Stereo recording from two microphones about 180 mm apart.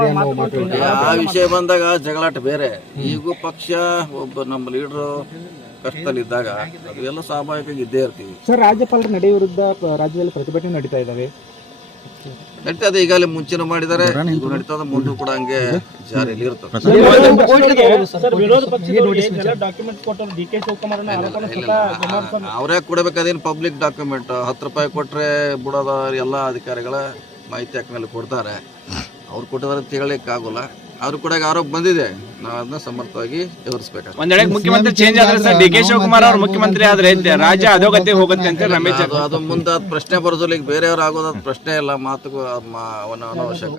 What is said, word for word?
ಆ ವಿಷಯ ಬಂದಾಗ ಜಗಳಾಟ ಬೇರೆ. ಈಗೂ ಪಕ್ಷ ಒಬ್ಬ ನಮ್ಮ ಲೀಡರು ಕಷ್ಟದಲ್ಲಿದ್ದಾಗ ಅದು ಎಲ್ಲ ಸ್ವಾಭಾವಿಕವಾಗಿ ಇದ್ದೇ ಇರ್ತೀವಿ. ಸರ್, ರಾಜ್ಯಪಾಲರ ನಡೆ ವಿರುದ್ಧ ರಾಜ್ಯದಲ್ಲಿ ಪ್ರತಿಭಟನೆ ನಡೀತಾ ಇದ್ದಾವೆ. ನಡೀತದೆ, ಈಗಾಗಲೇ ಮುಂಚೆನೂ ಮಾಡಿದ್ದಾರೆ, ಈಗ ನಡೀತದ, ಮುಂದೆ ಕೂಡ ಹಂಗೆ ಜಾರಿಯಲ್ಲಿ ಇರ್ತದೆ. ಅವರೇ ಕೊಡಬೇಕು, ಅದೇನು ಪಬ್ಲಿಕ್ ಡಾಕ್ಯುಮೆಂಟ್. ಹತ್ತು ರೂಪಾಯಿ ಕೊಟ್ರೆ ಬಿಡೋದ ಎಲ್ಲ ಅಧಿಕಾರಿಗಳ ಮಾಹಿತಿ ಹಾಕ ಮೇಲೆ ಕೊಡ್ತಾರೆ. ಅವ್ರು ಕೊಟ್ಟಿದ್ದಾರೆ ಅಂತ ಹೇಳಲಿಕ್ಕೆ ಆಗೋಲ್ಲ. ಅವ್ರು ಕೂಡ ಆರೋಪ ಬಂದಿದೆ, ನಾವು ಅದನ್ನ ಸಮರ್ಥವಾಗಿ ಎದುರಿಸಬೇಕು. ಒಂದ್ ವೇಳೆ ಮುಖ್ಯಮಂತ್ರಿ ಚೇಂಜ್ ಆದ್ರೆ ಸರ್, ಡಿ ಕೆ ಶಿವಕುಮಾರ್ ಅವರು ಮುಖ್ಯಮಂತ್ರಿ ಆದ್ರೆ ರಾಜ್ಯ ಅಧೋಗತಿ ಹೋಗುತ್ತೆ ಅಂತ ರಮೇಶ್ ಅದು ಮುಂದೆ ಪ್ರಶ್ನೆ ಬರೋದಿಲ್ಲ. ಈಗ ಬೇರೆಯವ್ರು ಆಗೋದ್ ಪ್ರಶ್ನೆ ಇಲ್ಲ, ಮಾತುಗೂ ಅವನ ಅನವಶ್ಯಕ.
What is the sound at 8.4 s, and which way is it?
Speech, 60° left (ahead or behind).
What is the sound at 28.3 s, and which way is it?
A man's voice, 5° left (ahead or behind).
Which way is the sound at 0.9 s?
10° left (ahead or behind).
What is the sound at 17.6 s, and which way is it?
Speech, 35° right (ahead or behind).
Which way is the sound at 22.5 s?
5° left (ahead or behind).